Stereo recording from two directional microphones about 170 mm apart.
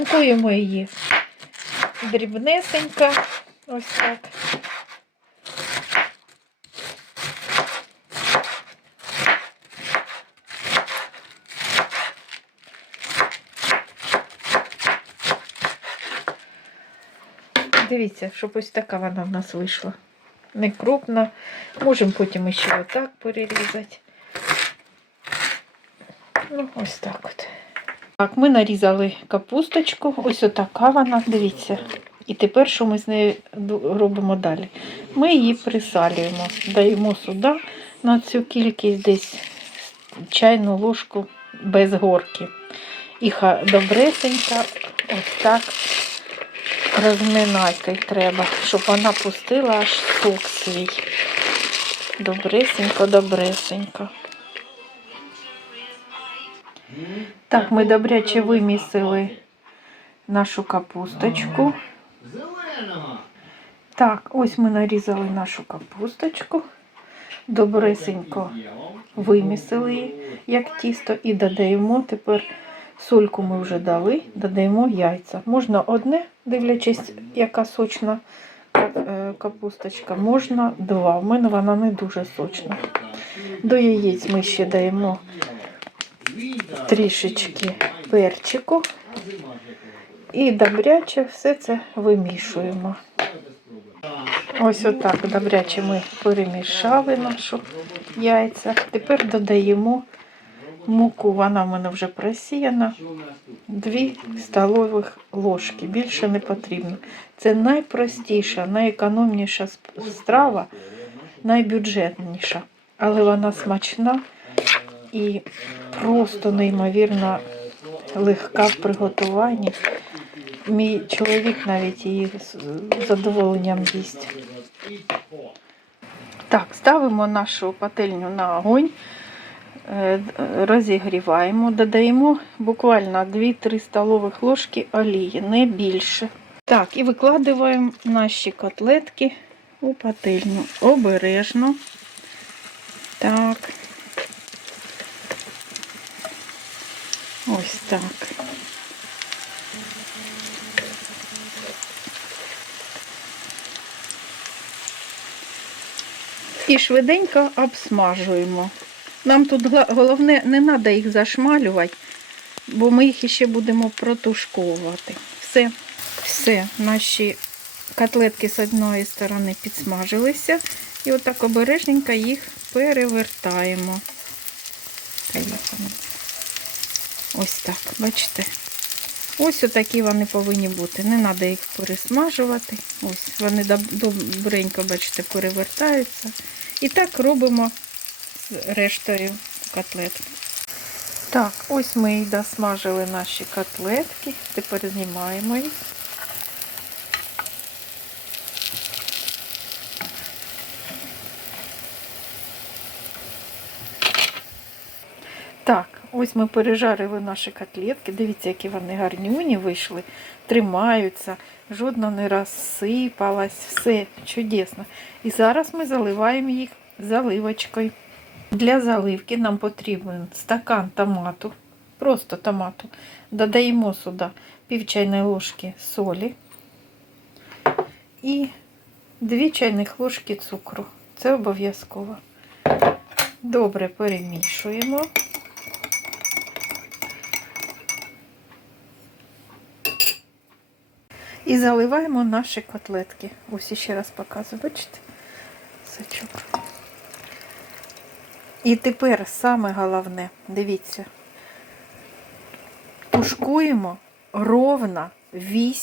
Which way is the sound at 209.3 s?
10° right (ahead or behind).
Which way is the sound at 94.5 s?
10° right (ahead or behind).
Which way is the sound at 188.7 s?
60° right (ahead or behind).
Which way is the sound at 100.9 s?
10° right (ahead or behind).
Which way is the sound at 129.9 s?
10° right (ahead or behind).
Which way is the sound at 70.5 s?
15° right (ahead or behind).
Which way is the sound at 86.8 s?
15° right (ahead or behind).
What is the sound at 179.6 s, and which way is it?
Frying, 85° right.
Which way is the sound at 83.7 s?
15° right (ahead or behind).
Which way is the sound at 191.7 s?
20° right (ahead or behind).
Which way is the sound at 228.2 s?
15° right (ahead or behind).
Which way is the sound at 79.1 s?
15° right (ahead or behind).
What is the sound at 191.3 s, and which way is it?
Frying, 5° right (ahead or behind).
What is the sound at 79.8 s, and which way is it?
A woman's voice, 15° right (ahead or behind).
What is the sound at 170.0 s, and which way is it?
Frying, 90° right.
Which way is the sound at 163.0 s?
60° right (ahead or behind).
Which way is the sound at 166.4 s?
75° right (ahead or behind).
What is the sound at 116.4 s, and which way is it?
Speech, 10° right (ahead or behind).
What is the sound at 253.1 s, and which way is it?
Speech, 10° right (ahead or behind).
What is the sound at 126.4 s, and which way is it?
Speech, 5° right (ahead or behind).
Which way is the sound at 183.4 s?
80° right.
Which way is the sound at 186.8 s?
85° right.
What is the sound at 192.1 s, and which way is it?
Speech, 15° right (ahead or behind).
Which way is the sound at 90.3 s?
15° right (ahead or behind).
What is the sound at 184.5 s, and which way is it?
Frying, 90° right.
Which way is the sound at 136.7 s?
70° right (ahead or behind).